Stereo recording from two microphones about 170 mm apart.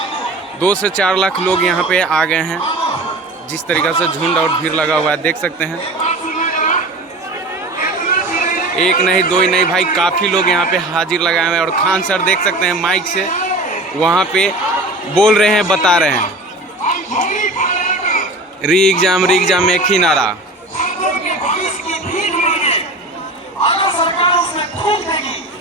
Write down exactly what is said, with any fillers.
दो से चार लाख लोग यहाँ पे आ गए हैं। जिस तरीक़े से झुंड और भीड़ लगा हुआ है देख सकते हैं। एक नहीं दो ही नहीं भाई, काफ़ी लोग यहाँ पे हाजिर लगाए हुए हैं। और खान सर देख सकते हैं माइक से वहाँ पे बोल रहे हैं, बता रहे हैं री एग्जाम री एग्जाम एक ही नारा।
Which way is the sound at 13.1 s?
50° left (ahead or behind).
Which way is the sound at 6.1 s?
45° left (ahead or behind).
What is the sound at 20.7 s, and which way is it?
Music, 45° left (ahead or behind).